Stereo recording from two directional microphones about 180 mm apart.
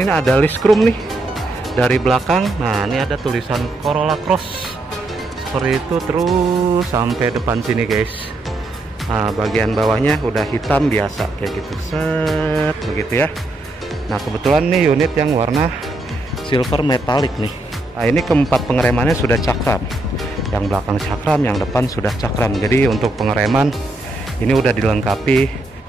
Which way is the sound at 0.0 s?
5° left (ahead or behind).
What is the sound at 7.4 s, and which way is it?
Speech, 5° right (ahead or behind).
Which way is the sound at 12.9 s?
10° left (ahead or behind).